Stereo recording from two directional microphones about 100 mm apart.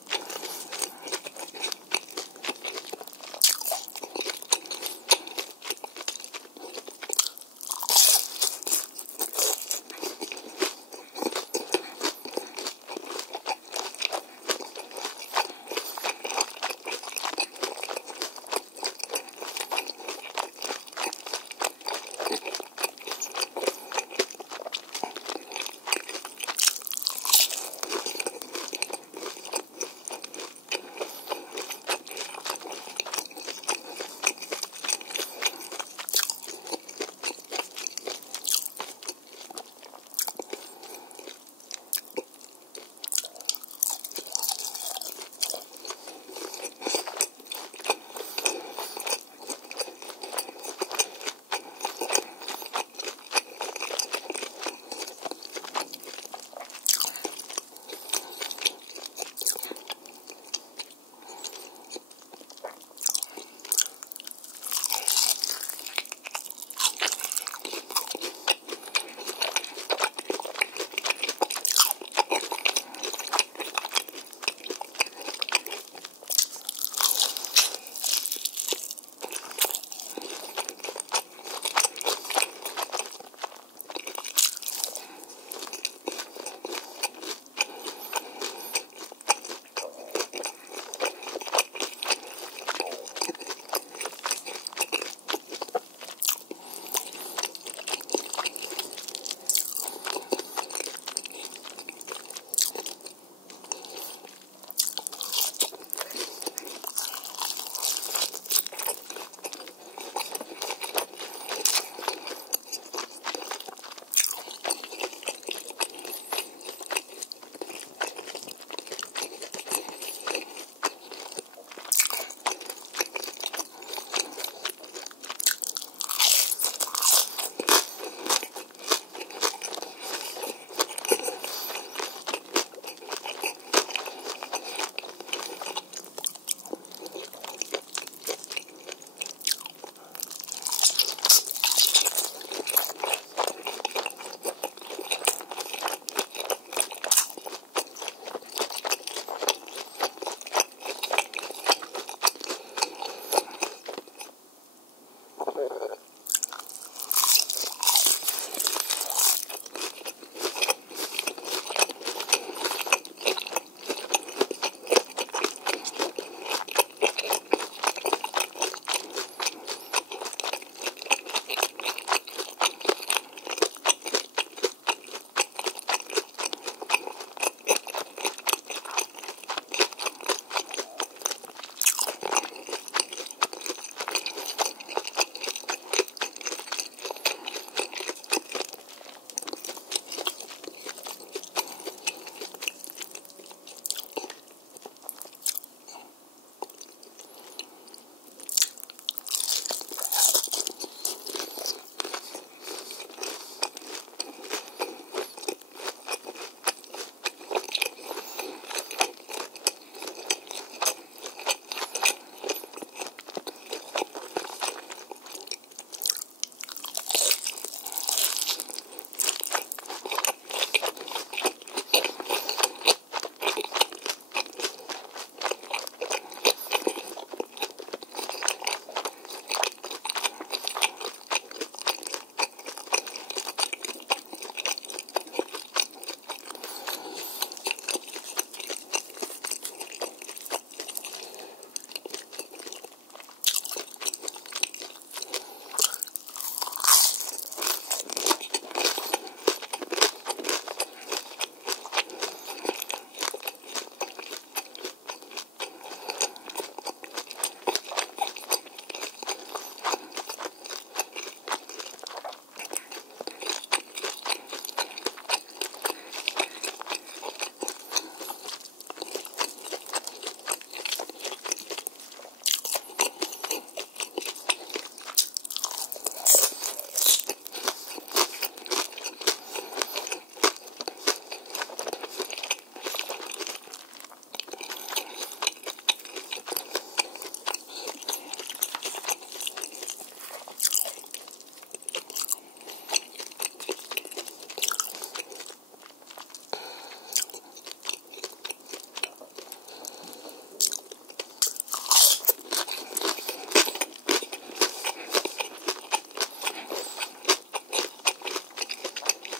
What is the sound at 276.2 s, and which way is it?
Crunch, 20° left (ahead or behind).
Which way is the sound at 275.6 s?
60° left (ahead or behind).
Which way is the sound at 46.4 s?
25° left (ahead or behind).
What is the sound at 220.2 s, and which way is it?
Biting, 15° left (ahead or behind).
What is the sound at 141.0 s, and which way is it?
Crunch, 35° left (ahead or behind).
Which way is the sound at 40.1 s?
35° left (ahead or behind).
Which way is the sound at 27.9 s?
20° left (ahead or behind).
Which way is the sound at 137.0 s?
35° left (ahead or behind).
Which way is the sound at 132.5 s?
15° left (ahead or behind).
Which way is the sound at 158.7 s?
5° left (ahead or behind).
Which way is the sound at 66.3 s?
Centre (ahead or behind).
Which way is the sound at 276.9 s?
5° left (ahead or behind).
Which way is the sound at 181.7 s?
5° left (ahead or behind).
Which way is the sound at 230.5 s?
15° left (ahead or behind).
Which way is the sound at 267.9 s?
50° left (ahead or behind).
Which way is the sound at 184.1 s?
15° left (ahead or behind).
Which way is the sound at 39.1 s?
45° left (ahead or behind).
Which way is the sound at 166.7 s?
15° left (ahead or behind).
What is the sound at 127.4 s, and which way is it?
Biting, 15° left (ahead or behind).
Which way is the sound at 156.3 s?
60° left (ahead or behind).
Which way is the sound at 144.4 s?
20° left (ahead or behind).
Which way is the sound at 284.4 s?
10° left (ahead or behind).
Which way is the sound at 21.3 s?
15° left (ahead or behind).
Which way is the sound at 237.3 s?
75° left (ahead or behind).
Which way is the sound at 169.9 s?
15° left (ahead or behind).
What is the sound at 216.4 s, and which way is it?
Chewing, 35° left (ahead or behind).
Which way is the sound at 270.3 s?
65° left (ahead or behind).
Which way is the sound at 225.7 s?
10° left (ahead or behind).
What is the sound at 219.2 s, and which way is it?
Crunch, 20° left (ahead or behind).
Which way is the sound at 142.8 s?
30° left (ahead or behind).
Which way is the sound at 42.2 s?
40° left (ahead or behind).